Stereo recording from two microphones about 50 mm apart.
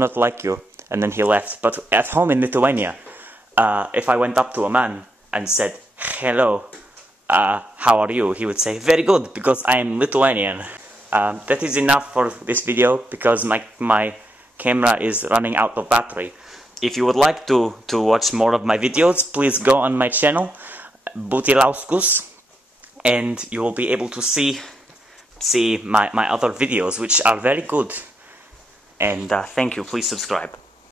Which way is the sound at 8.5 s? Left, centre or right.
Centre.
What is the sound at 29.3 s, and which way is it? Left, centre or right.
Speech, centre.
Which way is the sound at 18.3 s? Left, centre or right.
Centre.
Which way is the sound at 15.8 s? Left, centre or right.
Right.